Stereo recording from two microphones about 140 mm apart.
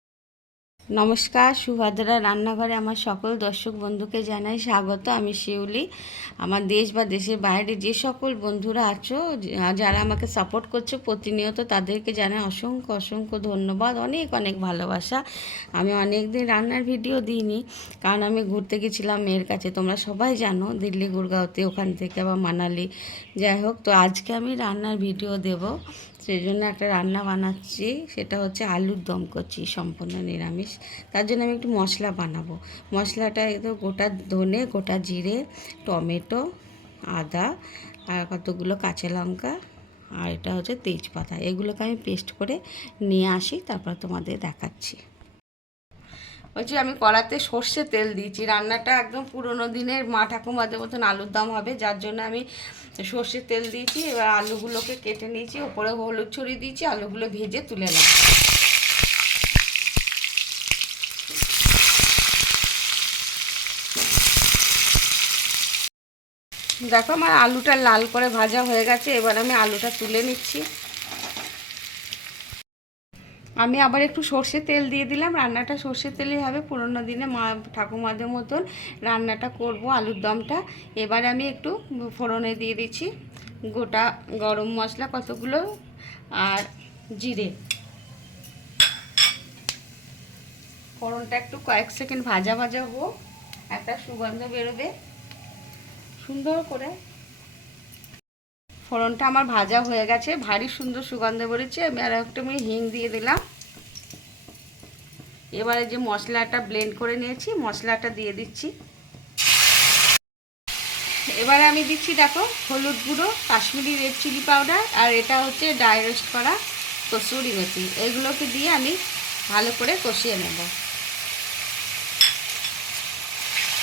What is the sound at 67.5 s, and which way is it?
Speech, 25° left (ahead or behind).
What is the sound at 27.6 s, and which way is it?
Speech, 80° left.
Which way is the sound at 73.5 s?
60° left (ahead or behind).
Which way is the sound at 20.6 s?
70° left (ahead or behind).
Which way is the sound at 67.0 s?
40° left (ahead or behind).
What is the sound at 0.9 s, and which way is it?
A woman's voice, 90° left.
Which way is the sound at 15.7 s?
90° left.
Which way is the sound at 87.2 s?
45° left (ahead or behind).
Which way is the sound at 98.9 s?
50° left (ahead or behind).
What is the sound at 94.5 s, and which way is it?
Speech, 90° left.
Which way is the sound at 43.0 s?
55° left (ahead or behind).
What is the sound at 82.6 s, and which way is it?
Speech, 45° left (ahead or behind).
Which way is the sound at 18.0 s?
60° left (ahead or behind).